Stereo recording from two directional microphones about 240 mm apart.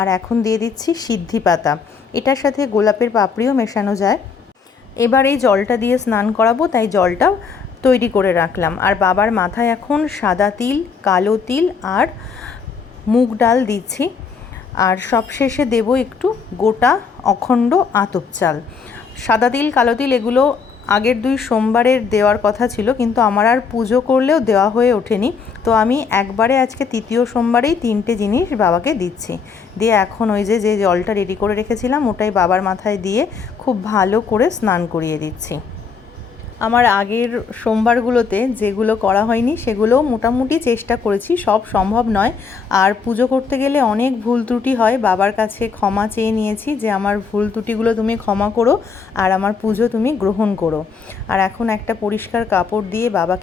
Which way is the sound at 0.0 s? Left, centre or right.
Centre.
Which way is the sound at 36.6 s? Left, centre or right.
Centre.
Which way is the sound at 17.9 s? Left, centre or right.
Centre.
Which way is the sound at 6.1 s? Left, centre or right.
Centre.